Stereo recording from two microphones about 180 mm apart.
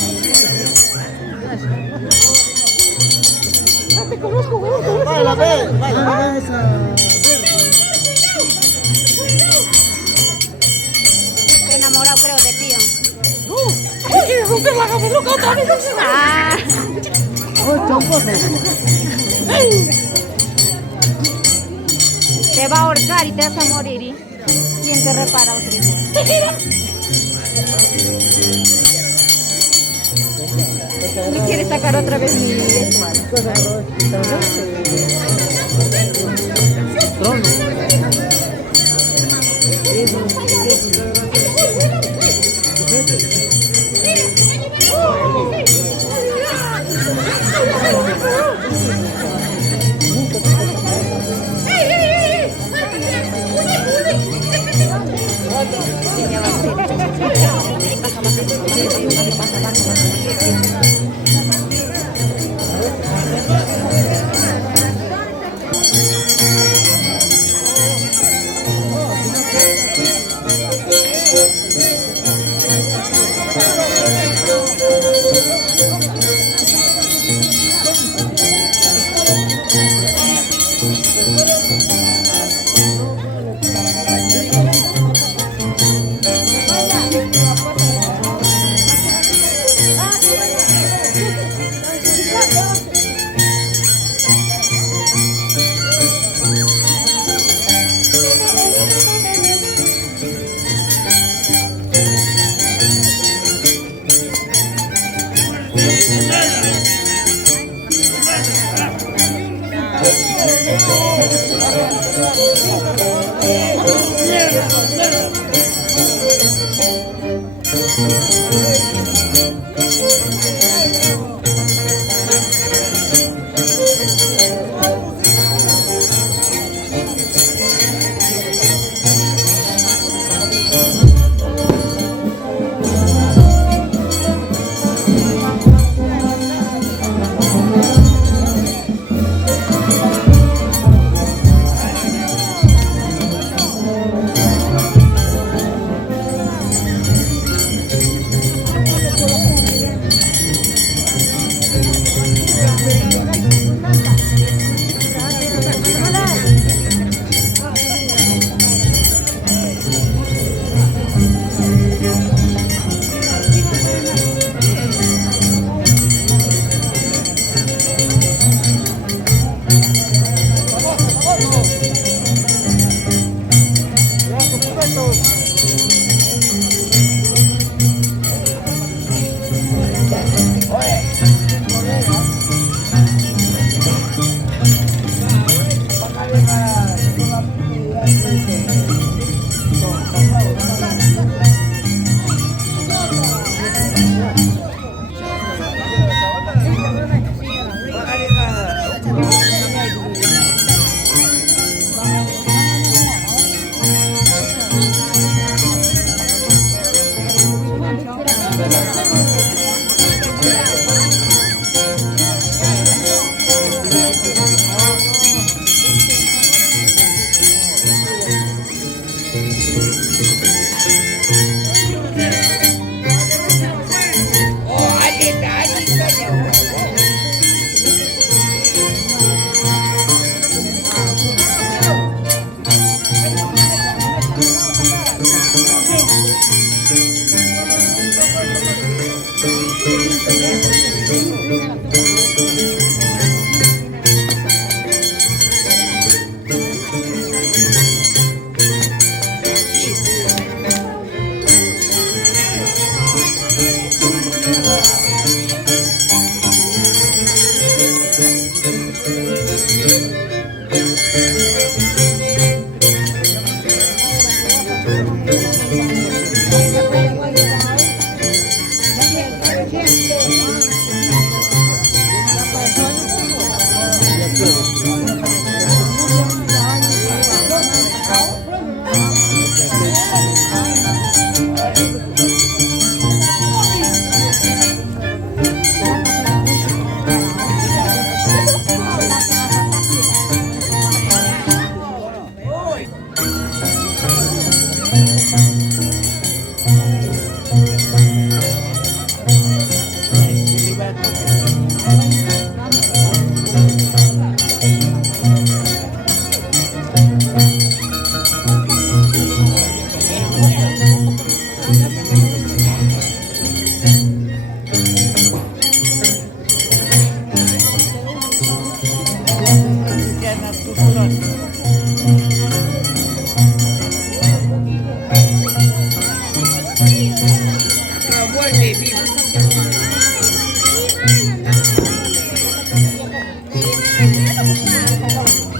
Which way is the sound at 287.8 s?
10° right (ahead or behind).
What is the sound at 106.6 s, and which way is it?
Music, 90° right.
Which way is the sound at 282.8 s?
20° right (ahead or behind).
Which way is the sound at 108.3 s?
45° right (ahead or behind).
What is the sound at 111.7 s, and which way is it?
Jingle bell, 30° right (ahead or behind).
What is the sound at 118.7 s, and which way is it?
Music, centre (ahead or behind).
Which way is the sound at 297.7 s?
Centre (ahead or behind).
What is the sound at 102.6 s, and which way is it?
Music, 50° right (ahead or behind).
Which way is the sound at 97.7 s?
15° right (ahead or behind).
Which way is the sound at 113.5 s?
30° right (ahead or behind).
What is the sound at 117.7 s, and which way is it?
Music, 20° right (ahead or behind).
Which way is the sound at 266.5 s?
90° right.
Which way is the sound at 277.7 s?
20° right (ahead or behind).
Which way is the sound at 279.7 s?
15° right (ahead or behind).